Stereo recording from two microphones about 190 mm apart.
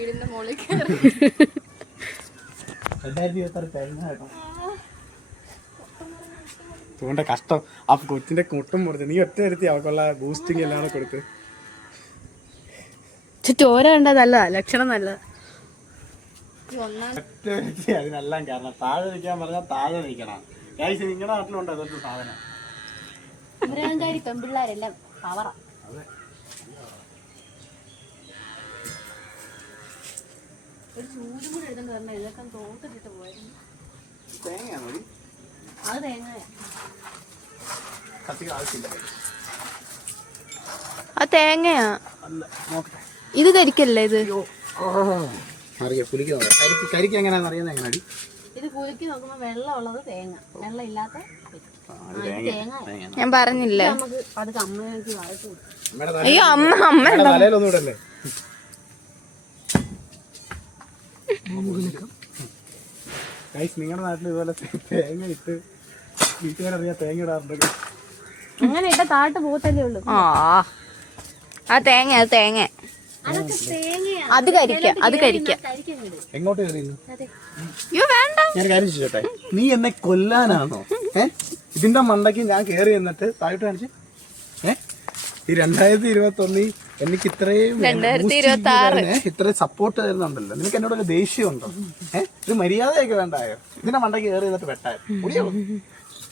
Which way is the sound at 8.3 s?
60° right (ahead or behind).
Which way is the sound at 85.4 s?
60° right (ahead or behind).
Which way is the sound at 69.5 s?
5° left (ahead or behind).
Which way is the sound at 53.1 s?
20° left (ahead or behind).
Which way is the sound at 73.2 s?
60° right (ahead or behind).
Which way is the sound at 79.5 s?
10° left (ahead or behind).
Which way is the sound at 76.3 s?
30° right (ahead or behind).